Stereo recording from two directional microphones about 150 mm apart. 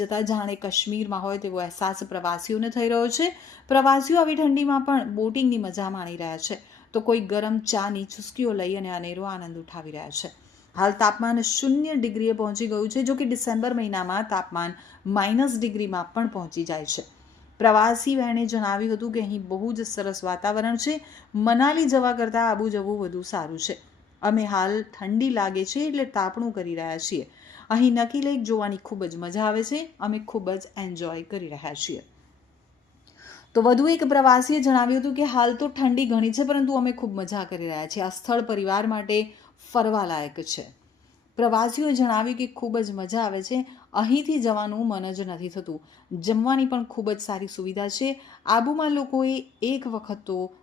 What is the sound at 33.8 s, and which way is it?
A woman's voice, 25° left (ahead or behind).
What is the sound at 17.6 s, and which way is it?
A woman's voice, 25° left (ahead or behind).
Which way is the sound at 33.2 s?
20° left (ahead or behind).